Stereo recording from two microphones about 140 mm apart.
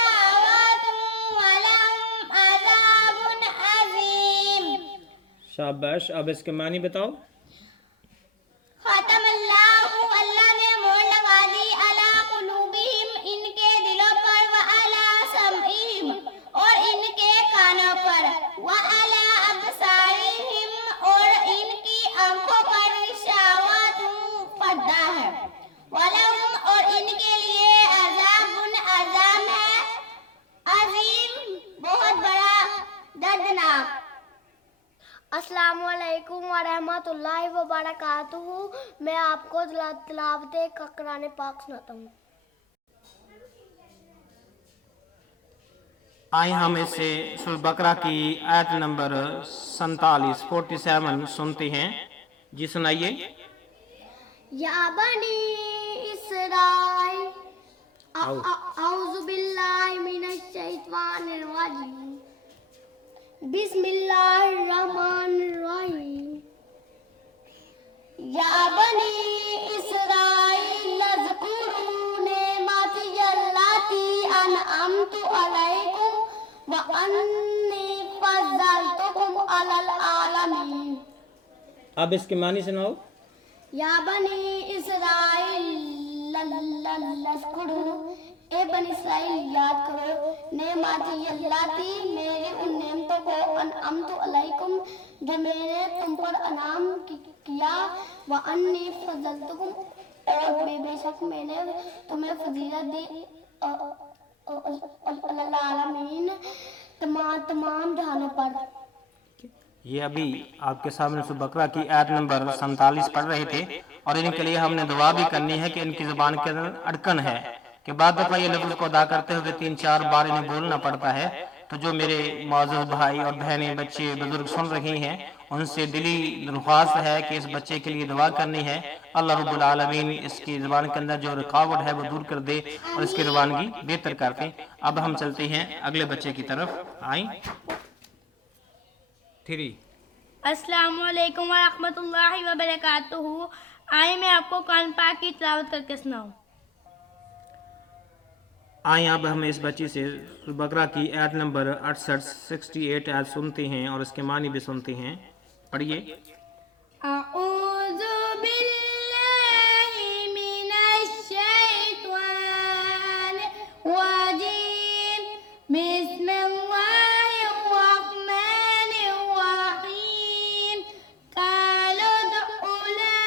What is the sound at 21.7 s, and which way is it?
Child singing, 45° right (ahead or behind).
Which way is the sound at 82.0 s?
25° right (ahead or behind).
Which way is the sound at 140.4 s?
15° left (ahead or behind).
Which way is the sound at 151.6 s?
20° left (ahead or behind).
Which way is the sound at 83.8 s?
35° right (ahead or behind).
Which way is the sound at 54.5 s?
25° right (ahead or behind).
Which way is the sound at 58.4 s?
20° right (ahead or behind).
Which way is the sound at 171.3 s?
30° right (ahead or behind).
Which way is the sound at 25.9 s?
40° right (ahead or behind).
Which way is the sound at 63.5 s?
50° right (ahead or behind).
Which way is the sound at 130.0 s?
Centre (ahead or behind).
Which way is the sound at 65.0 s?
40° right (ahead or behind).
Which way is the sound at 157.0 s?
35° right (ahead or behind).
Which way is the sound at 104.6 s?
40° right (ahead or behind).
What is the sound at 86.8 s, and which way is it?
Child singing, 35° right (ahead or behind).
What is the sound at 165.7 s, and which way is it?
Child singing, 35° right (ahead or behind).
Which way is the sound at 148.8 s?
20° left (ahead or behind).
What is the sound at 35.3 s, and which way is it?
Speech, 5° left (ahead or behind).